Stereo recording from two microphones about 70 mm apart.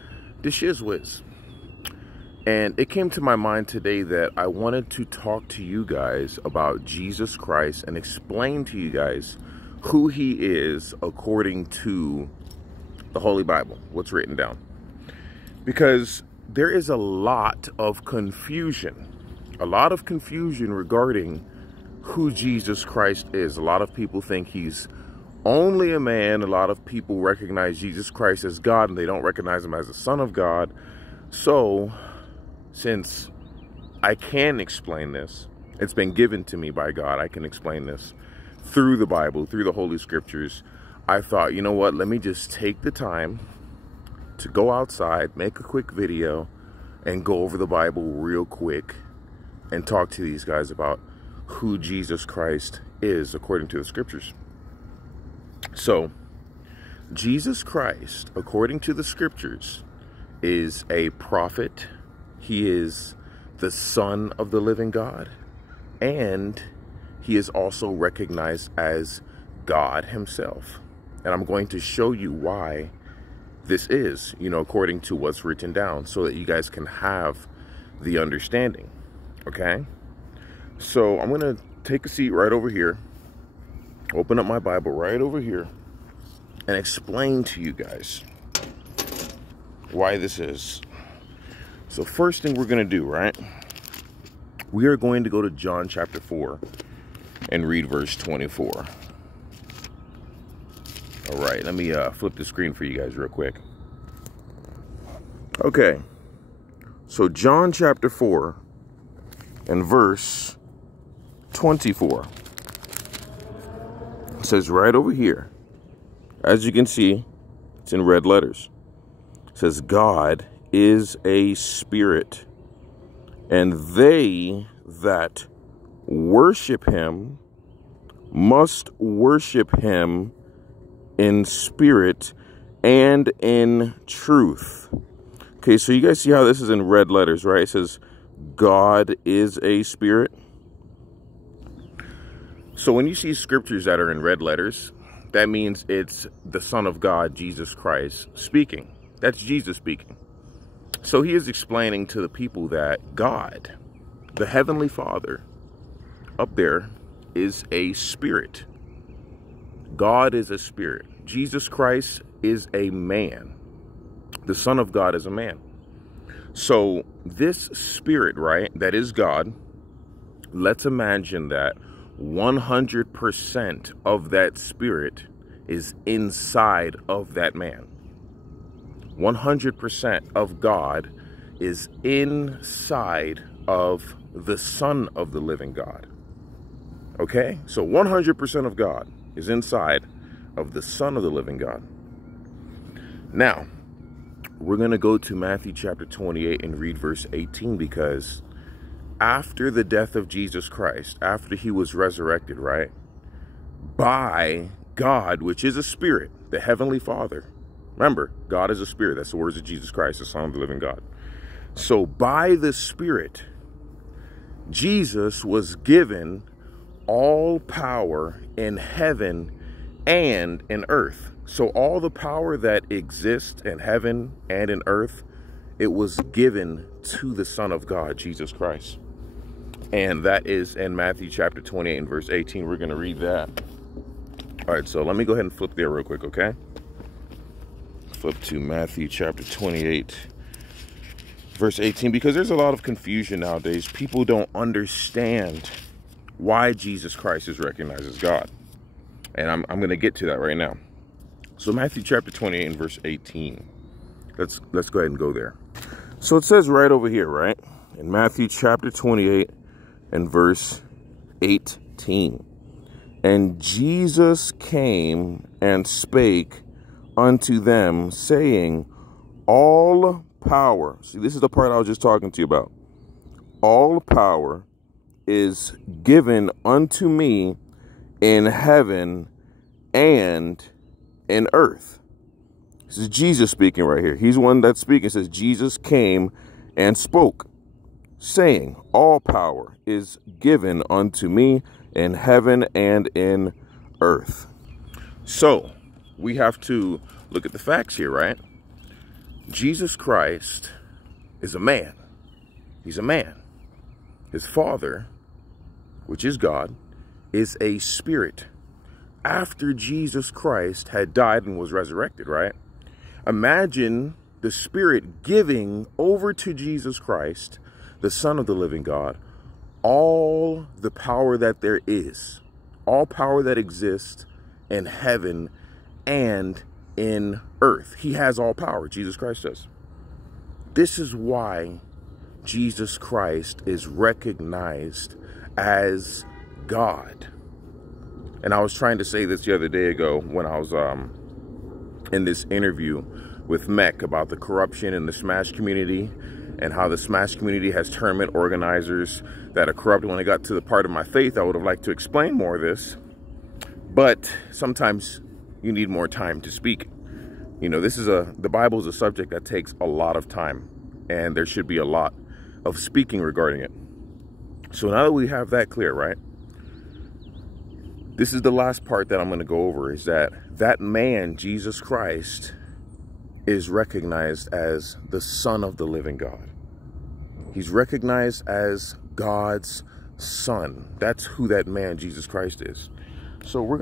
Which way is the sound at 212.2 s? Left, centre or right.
Right.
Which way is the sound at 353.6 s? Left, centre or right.
Centre.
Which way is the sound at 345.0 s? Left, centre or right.
Right.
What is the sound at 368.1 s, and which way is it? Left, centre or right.
Speech, right.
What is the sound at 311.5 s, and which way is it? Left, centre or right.
Speech, right.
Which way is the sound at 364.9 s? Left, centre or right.
Right.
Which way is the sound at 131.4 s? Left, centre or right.
Left.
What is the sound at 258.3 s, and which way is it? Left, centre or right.
Speech, left.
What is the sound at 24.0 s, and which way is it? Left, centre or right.
Speech, right.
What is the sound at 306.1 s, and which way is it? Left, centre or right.
Speech, right.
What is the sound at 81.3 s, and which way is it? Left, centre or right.
Speech, right.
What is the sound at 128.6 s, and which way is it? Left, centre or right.
Speech, left.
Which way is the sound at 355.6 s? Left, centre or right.
Right.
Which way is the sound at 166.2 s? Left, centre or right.
Centre.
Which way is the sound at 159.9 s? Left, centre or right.
Right.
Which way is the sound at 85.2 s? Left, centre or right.
Right.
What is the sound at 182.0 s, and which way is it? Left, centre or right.
Speech, right.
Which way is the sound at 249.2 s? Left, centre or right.
Right.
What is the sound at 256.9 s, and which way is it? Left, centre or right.
Speech, left.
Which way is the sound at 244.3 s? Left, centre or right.
Right.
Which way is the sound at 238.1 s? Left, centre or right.
Centre.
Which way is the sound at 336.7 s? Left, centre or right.
Right.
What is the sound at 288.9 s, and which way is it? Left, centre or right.
Speech, left.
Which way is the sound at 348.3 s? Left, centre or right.
Right.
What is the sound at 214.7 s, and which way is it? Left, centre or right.
Speech, right.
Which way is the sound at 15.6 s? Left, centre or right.
Right.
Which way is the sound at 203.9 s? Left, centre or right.
Right.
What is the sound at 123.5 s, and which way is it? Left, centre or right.
Speech, left.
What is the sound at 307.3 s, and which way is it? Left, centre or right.
Speech, right.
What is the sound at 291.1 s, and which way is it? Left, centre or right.
Speech, left.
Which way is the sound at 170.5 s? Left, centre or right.
Right.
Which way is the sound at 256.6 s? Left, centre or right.
Left.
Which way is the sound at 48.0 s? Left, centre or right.
Right.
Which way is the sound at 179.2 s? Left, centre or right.
Right.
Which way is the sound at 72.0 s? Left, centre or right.
Right.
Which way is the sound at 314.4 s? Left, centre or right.
Right.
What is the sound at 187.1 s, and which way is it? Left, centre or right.
Speech, right.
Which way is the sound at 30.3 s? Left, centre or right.
Right.